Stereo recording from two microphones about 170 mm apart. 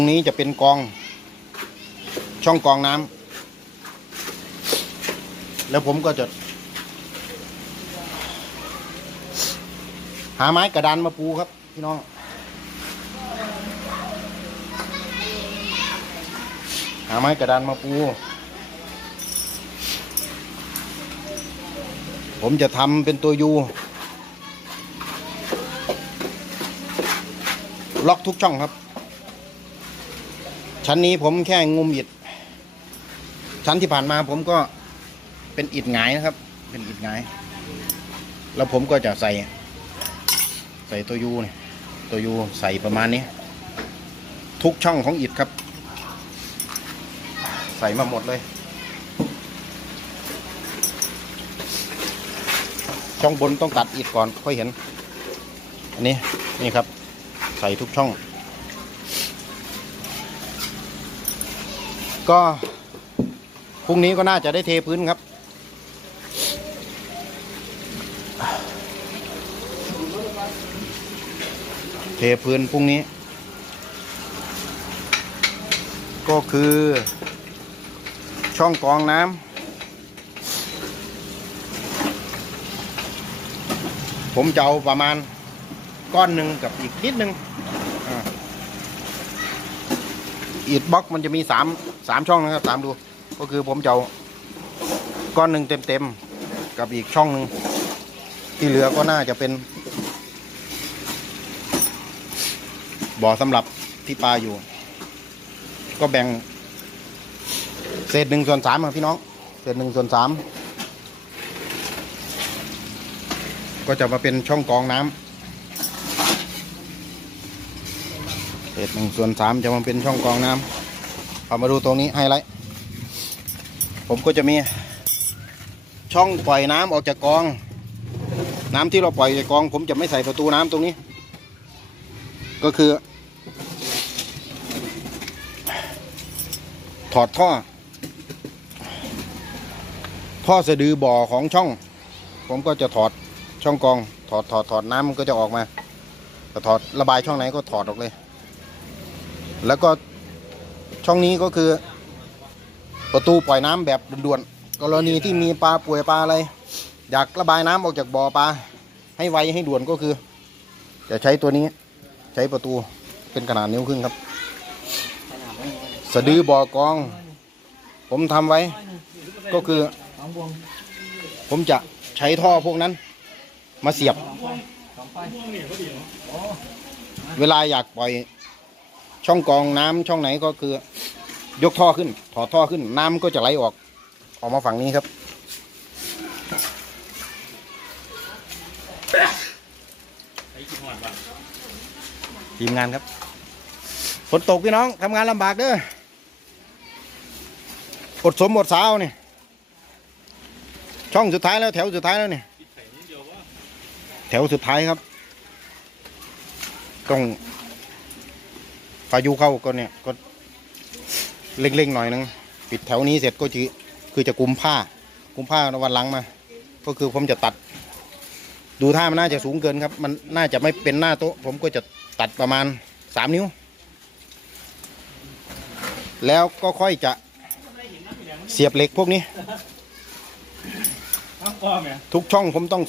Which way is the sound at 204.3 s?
5° right (ahead or behind).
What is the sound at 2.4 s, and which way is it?
Speech, 5° right (ahead or behind).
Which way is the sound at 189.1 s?
30° left (ahead or behind).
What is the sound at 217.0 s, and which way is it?
Speech, 5° right (ahead or behind).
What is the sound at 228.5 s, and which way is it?
Speech, centre (ahead or behind).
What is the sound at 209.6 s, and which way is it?
Speech, 5° right (ahead or behind).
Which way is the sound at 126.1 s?
Centre (ahead or behind).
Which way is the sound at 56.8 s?
Centre (ahead or behind).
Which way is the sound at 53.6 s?
Centre (ahead or behind).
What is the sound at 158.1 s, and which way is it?
A man's voice, 20° left (ahead or behind).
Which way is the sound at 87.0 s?
5° right (ahead or behind).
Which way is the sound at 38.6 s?
Centre (ahead or behind).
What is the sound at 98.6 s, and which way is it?
Speech, 10° right (ahead or behind).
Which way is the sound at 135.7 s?
5° right (ahead or behind).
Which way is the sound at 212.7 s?
25° right (ahead or behind).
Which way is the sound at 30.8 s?
Centre (ahead or behind).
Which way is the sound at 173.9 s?
20° right (ahead or behind).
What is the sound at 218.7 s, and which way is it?
A man's voice, 15° right (ahead or behind).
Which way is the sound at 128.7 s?
5° left (ahead or behind).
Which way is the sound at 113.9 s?
5° left (ahead or behind).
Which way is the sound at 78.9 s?
5° right (ahead or behind).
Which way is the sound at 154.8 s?
25° right (ahead or behind).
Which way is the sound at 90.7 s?
15° right (ahead or behind).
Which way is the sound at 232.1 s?
10° right (ahead or behind).